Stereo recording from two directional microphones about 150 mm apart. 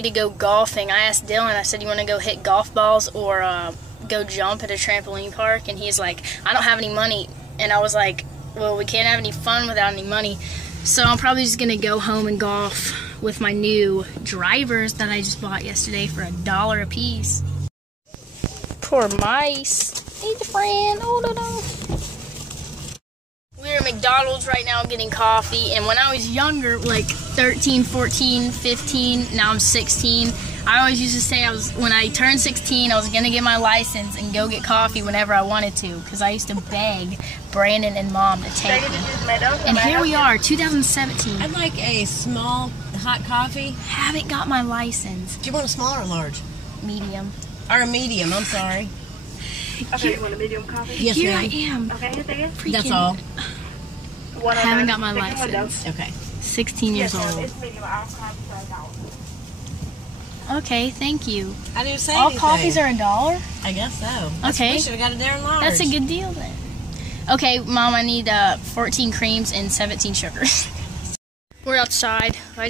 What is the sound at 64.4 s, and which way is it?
Speech, centre (ahead or behind).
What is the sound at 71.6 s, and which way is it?
Speech, 35° left (ahead or behind).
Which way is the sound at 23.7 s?
5° right (ahead or behind).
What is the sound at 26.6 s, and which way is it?
Speech, 25° right (ahead or behind).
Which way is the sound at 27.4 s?
5° right (ahead or behind).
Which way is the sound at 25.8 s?
5° right (ahead or behind).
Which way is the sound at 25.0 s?
5° left (ahead or behind).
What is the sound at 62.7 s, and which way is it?
Speech, centre (ahead or behind).